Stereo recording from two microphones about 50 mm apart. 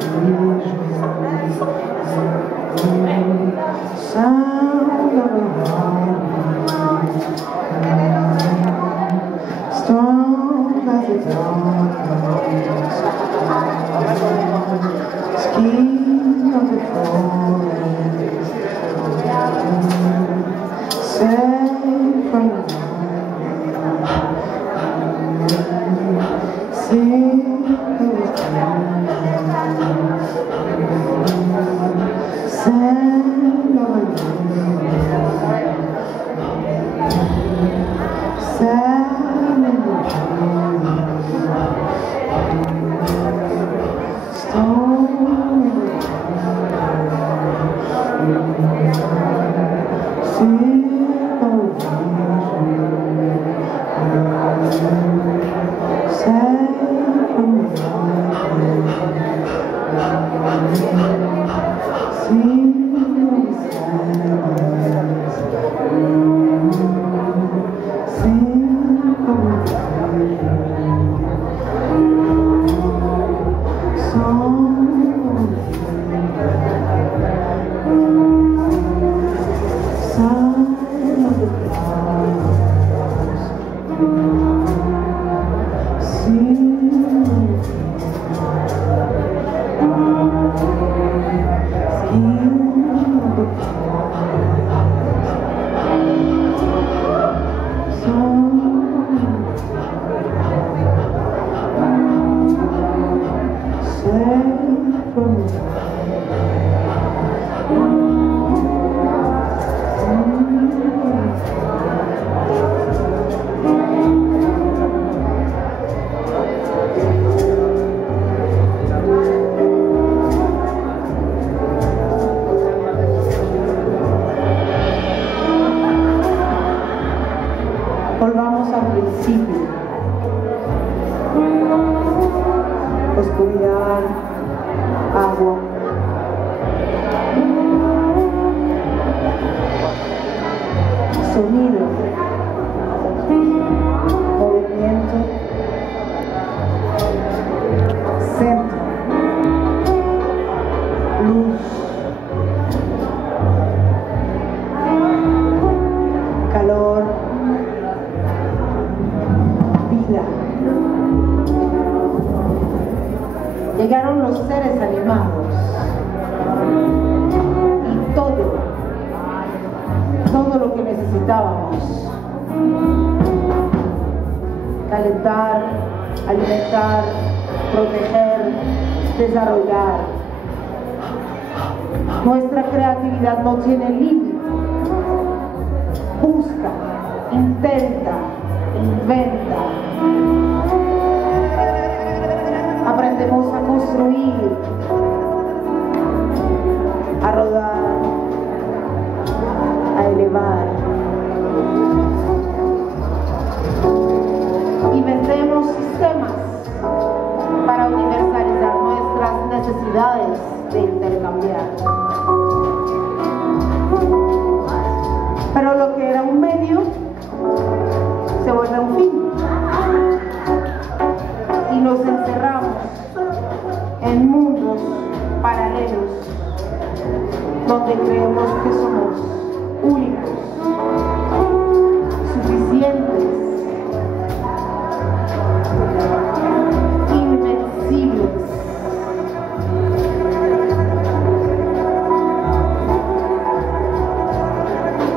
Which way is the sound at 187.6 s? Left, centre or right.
Centre.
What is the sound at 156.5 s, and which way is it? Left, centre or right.
A woman's voice, right.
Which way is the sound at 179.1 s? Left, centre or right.
Centre.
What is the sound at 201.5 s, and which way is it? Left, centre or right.
Music, centre.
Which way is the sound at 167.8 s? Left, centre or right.
Right.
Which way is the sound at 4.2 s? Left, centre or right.
Centre.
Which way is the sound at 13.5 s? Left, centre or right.
Centre.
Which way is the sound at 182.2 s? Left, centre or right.
Right.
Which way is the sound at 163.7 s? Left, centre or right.
Right.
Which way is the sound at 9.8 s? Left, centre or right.
Centre.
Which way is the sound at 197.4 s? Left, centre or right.
Centre.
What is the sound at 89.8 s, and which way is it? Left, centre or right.
Music, right.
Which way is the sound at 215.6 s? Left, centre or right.
Right.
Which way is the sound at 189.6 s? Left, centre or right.
Centre.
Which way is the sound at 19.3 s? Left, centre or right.
Centre.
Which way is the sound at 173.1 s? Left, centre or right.
Centre.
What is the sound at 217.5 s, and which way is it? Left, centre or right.
Music, centre.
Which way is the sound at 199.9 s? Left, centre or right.
Centre.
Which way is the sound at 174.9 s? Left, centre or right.
Right.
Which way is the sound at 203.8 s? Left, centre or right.
Right.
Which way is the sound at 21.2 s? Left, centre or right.
Centre.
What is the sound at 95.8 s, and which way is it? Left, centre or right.
Music, centre.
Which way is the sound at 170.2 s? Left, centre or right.
Centre.